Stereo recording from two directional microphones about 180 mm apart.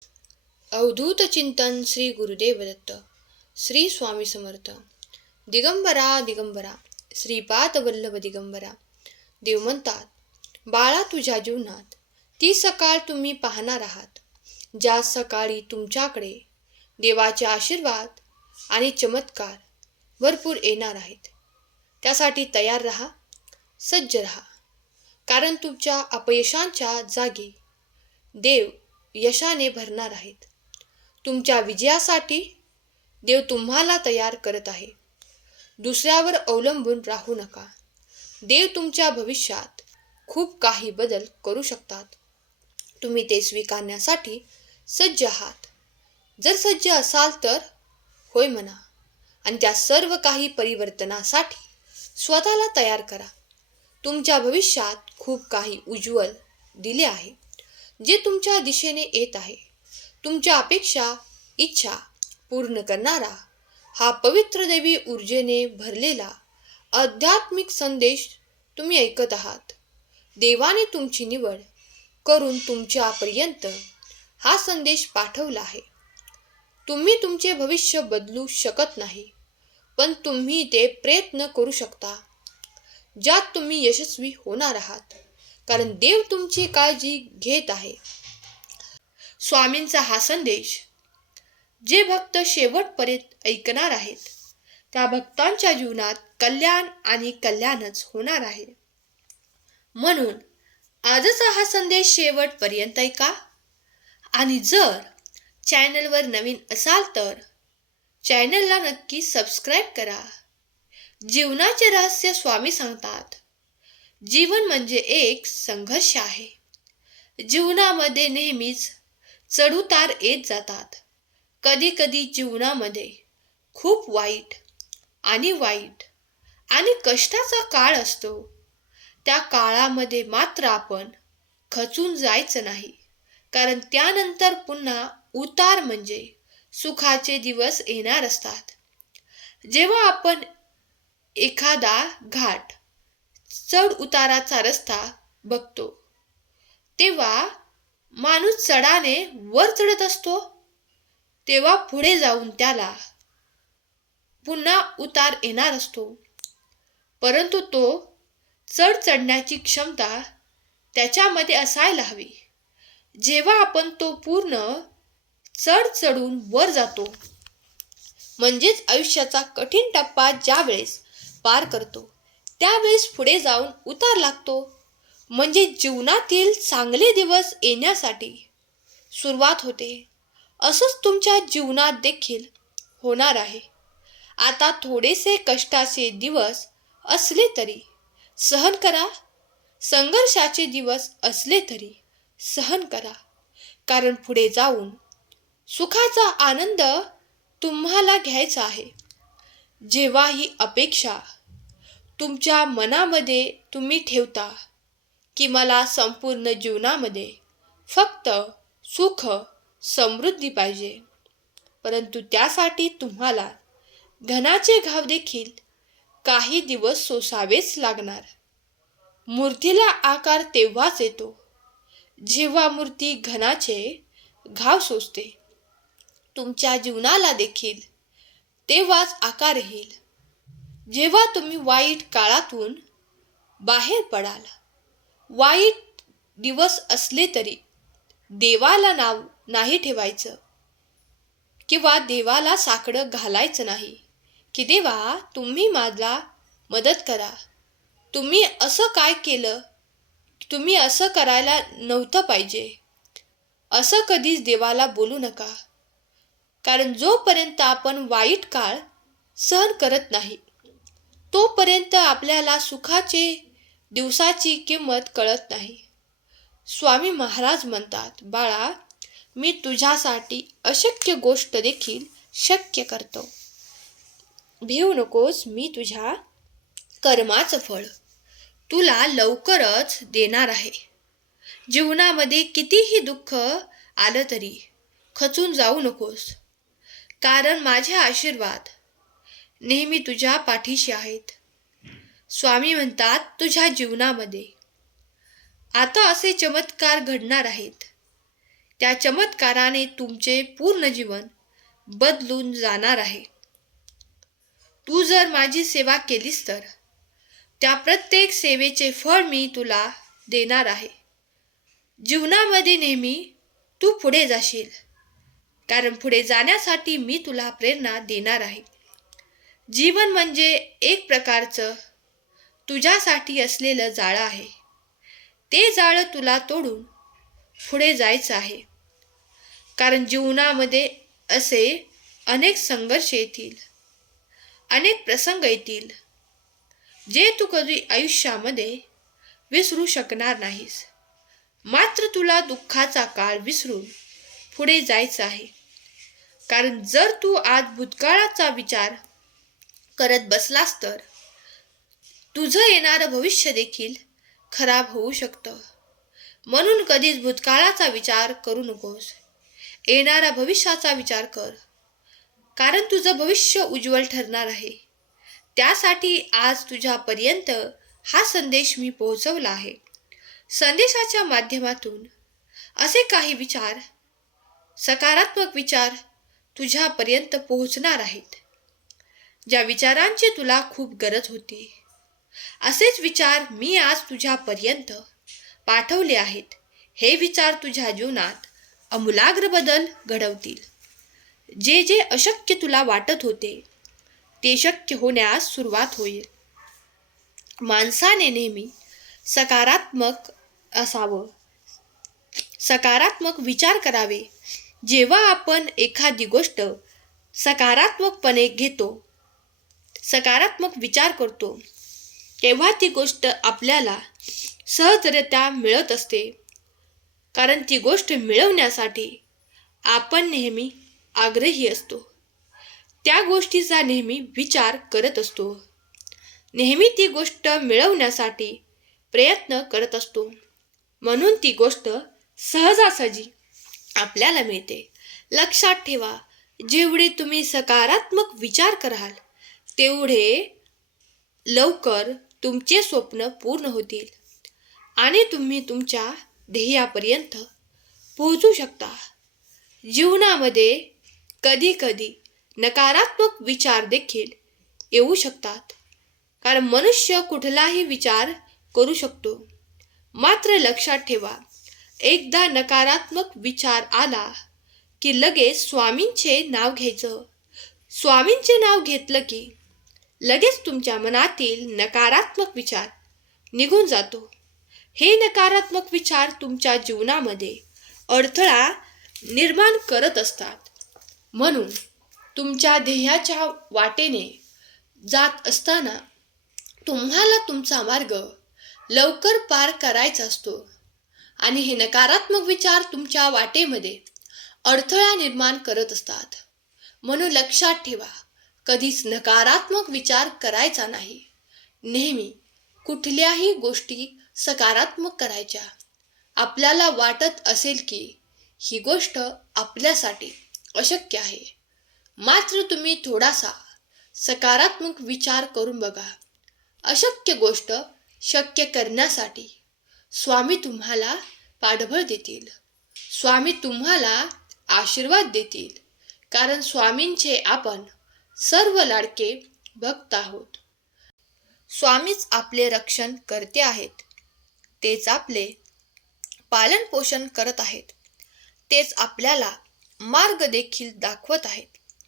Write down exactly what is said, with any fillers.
अवधूत चिंतन श्री गुरुदेव दत्त. श्री स्वामी समर्थ. दिगंबरा दिगंबरा श्रीपाद वल्लभ दिगंबरा. देव म्हणतात, बाळा तुझ्या जीवनात ती सकाळ तुम्ही पाहणार आहात ज्या सकाळी तुमच्याकडे देवाचे आशीर्वाद आणि चमत्कार भरपूर येणार आहेत. त्यासाठी तयार राहा, सज्ज राहा, कारण तुमच्या अपयशांच्या जागी देव यशाने भरणार आहेत. तुमच्या विजयासाठी देव तुम्हाला तयार करत आहे. दुसऱ्यावर अवलंबून राहू नका. देव तुमच्या भविष्यात खूप काही बदल करू शकतात. तुम्ही ते स्वीकारण्यासाठी सज्ज आहात. जर सज्ज असाल तर होय म्हणा आणि त्या सर्व काही परिवर्तनासाठी स्वतःला तयार करा. तुमच्या भविष्यात खूप काही उज्ज्वल दिले आहे जे तुमच्या दिशेने येत आहे. तुमच्या अपेक्षा, इच्छा पूर्ण करणारा हा पवित्र देवी ऊर्जेने भरलेला आध्यात्मिक संदेश तुम्ही ऐकत आहात. देवाने तुमची निवड करून तुमच्यापर्यंत हा संदेश पाठवला आहे. तुम्ही तुमचे भविष्य बदलू शकत नाही, पण तुम्ही ते प्रयत्न करू शकता ज्यात तुम्ही यशस्वी होणार आहात, कारण देव तुमची काळजी घेत आहे. स्वामींचा हा संदेश जे भक्त शेवटपर्यंत ऐकणार आहेत त्या भक्तांच्या जीवनात कल्याण आणि कल्याणच होणार आहे. म्हणून आजचा हा संदेश शेवटपर्यंत ऐका. आणि जर चॅनलवर नवीन असाल तर चॅनलला नक्की सबस्क्राईब करा. जीवनाचे रहस्य स्वामी सांगतात, जीवन म्हणजे एक संघर्ष आहे. जीवनामध्ये नेहमीच चढउतार येत जातात. कधी कधी जीवनामध्ये खूप वाईट आणि वाईट आणि कष्टाचा काळ असतो. त्या काळामध्ये मात्र आपण खचून जायचं नाही, कारण त्यानंतर पुन्हा उतार म्हणजे सुखाचे दिवस येणार असतात. जेव्हा आपण एखादा घाट चढ उताराचा रस्ता बघतो तेव्हा माणूस चढाने वर चढत असतो, तेव्हा पुढे जाऊन त्याला पुन्हा उतार येणार असतो. परंतु तो चढ चढण्याची क्षमता त्याच्यामध्ये असायला हवी. जेव्हा आपण तो पूर्ण चढ चढून वर जातो म्हणजेच आयुष्याचा कठीण टप्पा ज्या वेळेस पार करतो त्यावेळेस पुढे जाऊन उतार लागतो. म्हणजे जीवनातील चांगले दिवस येण्यासाठी सुरुवात होते. असंच तुमच्या जीवनात देखील होणार आहे. आता थोडेसे कष्टाचे दिवस असले तरी सहन करा. संघर्षाचे दिवस असले तरी सहन करा, कारण पुढे जाऊन सुखाचा आनंद तुम्हाला घ्यायचा आहे. जेव्हा ही अपेक्षा तुमच्या मनामध्ये तुम्ही ठेवता की मला संपूर्ण जीवनामध्ये फक्त सुख समृद्धी पाहिजे, परंतु त्यासाठी तुम्हाला धनाचे घाव देखील काही दिवस सोसावेच लागणार. मूर्तीला आकार तेव्हाच येतो जेव्हा मूर्ती घनाचे घाव सोसते. तुमच्या जीवनाला देखील तेव्हाच आकार येईल जेव्हा तुम्ही वाईट काळातून बाहेर पडाल. वाईट दिवस असले तरी देवाला नाव नाही ठेवायचं किंवा देवाला साकडं घालायचं नाही की देवा तुम्ही मला मदत करा, तुम्ही असं काय केलं, तुम्ही असं करायला नव्हतं पाहिजे. असं कधीच देवाला बोलू नका, कारण जोपर्यंत आपण वाईट काळ सहन करत नाही तोपर्यंत आपल्याला सुखाचे दिवसाची किंमत कळत नाही. स्वामी महाराज म्हणतात, बाळा मी तुझ्यासाठी अशक्य गोष्ट देखील शक्य करतो. भिवू नकोस, मी तुझ्या कर्माचं फळ तुला लवकरच देणार आहे. जीवनामध्ये कितीही दुःख आलं तरी खचून जाऊ नकोस, कारण माझे आशीर्वाद नेहमी तुझ्या पाठीशी आहेत. स्वामी म्हणतात, तुझ्या जीवनामध्ये आता असे चमत्कार घडणार आहेत. त्या चमत्काराने तुमचे पूर्ण जीवन बदलून जाणार आहे. तू जर माझी सेवा केलीस तर त्या प्रत्येक सेवेचे फळ मी तुला देणार आहे. जीवनामध्ये नेहमी तू पुढे जाशील, कारण पुढे जाण्यासाठी मी तुला प्रेरणा देणार आहे. जीवन म्हणजे एक प्रकारचं तुझ्यासाठी असलेलं जाळं आहे. ते जाळं तुला तोडून पुढे जायचं आहे, कारण जीवनामध्ये असे अनेक संघर्ष येतील, अनेक प्रसंग येतील जे तू कधी आयुष्यामध्ये विसरू शकणार नाहीस. मात्र तुला दुःखाचा काळ विसरून पुढे जायचं आहे, कारण जर तू आज भूतकाळाचा विचार करत बसलास तर तुझं येणारं भविष्य देखील खराब होऊ शकतं. म्हणून कधीच भूतकाळाचा विचार करू नकोस, येणाऱ्या भविष्याचा विचार कर, कारण तुझं भविष्य उज्ज्वल ठरणार आहे. त्यासाठी आज तुझ्यापर्यंत हा संदेश मी पोहोचवला आहे. संदेशाच्या माध्यमातून असे काही विचार, सकारात्मक विचार तुझ्यापर्यंत पोहोचणार आहेत, ज्या विचारांची तुला खूप गरज होती. असेच विचार मी आज तुझ्यापर्यंत पाठवले आहेत. हे विचार तुझ्या जीवनात आमूलाग्र बदल घडवतील. जे जे अशक्य तुला वाटत होते ते शक्य होण्यास सुरुवात होईल. माणसाने नेहमी सकारात्मक असावं, सकारात्मक विचार करावे. जेव्हा आपण एखादी गोष्ट सकारात्मकपणे घेतो, सकारात्मक विचार करतो, तेव्हा ती गोष्ट आपल्याला सहजरित्या मिळत असते. कारण ती गोष्ट मिळवण्यासाठी आपण नेहमी आग्रही असतो, त्या गोष्टीचा नेहमी विचार करत असतो, नेहमी ती गोष्ट मिळवण्यासाठी प्रयत्न करत असतो. म्हणून ती गोष्ट सहजासहजी आपल्याला मिळते. लक्षात ठेवा, जेवढे तुम्ही सकारात्मक विचार कराल तेवढे लवकर तुमचे स्वप्न पूर्ण होतील आणि तुम्ही तुमच्या ध्येयापर्यंत पोहोचू शकता. जीवनामध्ये कधी कधी नकारात्मक विचार देखील येऊ शकतात, कारण मनुष्य कुठलाही विचार करू शकतो. मात्र लक्षात ठेवा, एकदा नकारात्मक विचार आला की लगेच स्वामींचे नाव घ्यायचं. स्वामींचे नाव घेतलं की लगेच तुमच्या मनातील नकारात्मक विचार निघून जातो. हे नकारात्मक विचार तुमच्या जीवनामध्ये अडथळा निर्माण करत असतात. म्हणून तुमच्या ध्येयाच्या वाटेने जात असताना तुम्हाला तुमचा मार्ग लवकर पार करायचा असतो आणि हे नकारात्मक विचार तुमच्या वाटेमध्ये अडथळा निर्माण करत असतात. म्हणून लक्षात ठेवा, कधीच नकारात्मक विचार करायचा नाही. नेहमी कुठल्याही गोष्टी सकारात्मक करायच्या. आपल्याला वाटत असेल की ही गोष्ट आपल्यासाठी अशक्य आहे, मात्र तुम्ही थोडासा सकारात्मक विचार करून बघा. अशक्य गोष्ट शक्य करण्यासाठी स्वामी तुम्हाला पाठबळ देतील, स्वामी तुम्हाला आशीर्वाद देतील, कारण स्वामींचे आपण सर्व लाडके भक्त आहोत. स्वामीच आपले रक्षण करते आहेत, तेच आपले पालन पोषण करत आहेत, तेच आपल्याला मार्ग देखील दाखवत आहेत.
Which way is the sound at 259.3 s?
30° right (ahead or behind).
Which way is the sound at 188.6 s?
30° right (ahead or behind).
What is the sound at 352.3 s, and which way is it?
A woman's voice, 40° right (ahead or behind).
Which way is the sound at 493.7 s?
30° right (ahead or behind).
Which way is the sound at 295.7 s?
40° right (ahead or behind).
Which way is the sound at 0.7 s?
40° right (ahead or behind).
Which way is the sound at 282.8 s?
40° right (ahead or behind).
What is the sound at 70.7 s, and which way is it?
A woman's voice, 30° right (ahead or behind).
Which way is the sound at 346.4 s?
45° right (ahead or behind).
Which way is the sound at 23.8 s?
30° right (ahead or behind).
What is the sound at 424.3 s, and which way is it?
A woman's voice, 35° right (ahead or behind).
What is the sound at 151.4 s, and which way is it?
A woman's voice, 40° right (ahead or behind).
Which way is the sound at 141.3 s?
40° right (ahead or behind).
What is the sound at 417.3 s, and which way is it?
A woman's voice, 40° right (ahead or behind).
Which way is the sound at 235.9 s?
30° right (ahead or behind).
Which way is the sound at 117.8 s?
40° right (ahead or behind).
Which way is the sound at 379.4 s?
45° right (ahead or behind).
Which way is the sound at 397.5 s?
35° right (ahead or behind).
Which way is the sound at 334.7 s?
45° right (ahead or behind).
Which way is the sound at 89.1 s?
40° right (ahead or behind).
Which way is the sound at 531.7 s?
35° right (ahead or behind).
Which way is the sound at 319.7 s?
45° right (ahead or behind).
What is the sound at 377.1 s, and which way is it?
A woman's voice, 45° right (ahead or behind).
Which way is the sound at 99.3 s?
40° right (ahead or behind).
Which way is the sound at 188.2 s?
30° right (ahead or behind).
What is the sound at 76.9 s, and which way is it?
A woman's voice, 30° right (ahead or behind).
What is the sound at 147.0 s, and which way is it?
A woman's voice, 40° right (ahead or behind).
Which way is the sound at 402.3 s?
35° right (ahead or behind).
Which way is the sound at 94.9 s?
45° right (ahead or behind).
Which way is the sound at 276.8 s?
30° right (ahead or behind).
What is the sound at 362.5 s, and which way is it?
A woman's voice, 45° right (ahead or behind).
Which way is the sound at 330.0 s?
40° right (ahead or behind).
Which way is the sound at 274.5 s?
30° right (ahead or behind).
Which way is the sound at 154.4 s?
40° right (ahead or behind).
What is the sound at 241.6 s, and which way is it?
A woman's voice, 30° right (ahead or behind).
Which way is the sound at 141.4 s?
40° right (ahead or behind).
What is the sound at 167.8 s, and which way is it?
Scissors, 35° right (ahead or behind).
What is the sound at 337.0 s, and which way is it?
A woman's voice, 45° right (ahead or behind).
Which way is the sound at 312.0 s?
40° right (ahead or behind).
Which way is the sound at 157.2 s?
40° right (ahead or behind).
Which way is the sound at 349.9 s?
45° right (ahead or behind).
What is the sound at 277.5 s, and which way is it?
Speech, 40° right (ahead or behind).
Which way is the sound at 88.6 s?
30° right (ahead or behind).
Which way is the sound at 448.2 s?
35° right (ahead or behind).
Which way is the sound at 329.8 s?
45° right (ahead or behind).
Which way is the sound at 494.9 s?
25° right (ahead or behind).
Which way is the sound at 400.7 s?
35° right (ahead or behind).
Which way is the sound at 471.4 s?
35° right (ahead or behind).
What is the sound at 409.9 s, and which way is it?
Speech, 35° right (ahead or behind).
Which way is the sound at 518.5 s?
30° right (ahead or behind).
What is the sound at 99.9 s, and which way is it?
A woman's voice, 40° right (ahead or behind).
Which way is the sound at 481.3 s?
25° right (ahead or behind).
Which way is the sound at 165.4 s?
40° right (ahead or behind).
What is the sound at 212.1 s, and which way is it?
A woman's voice, 30° right (ahead or behind).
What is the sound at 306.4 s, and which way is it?
A woman's voice, 40° right (ahead or behind).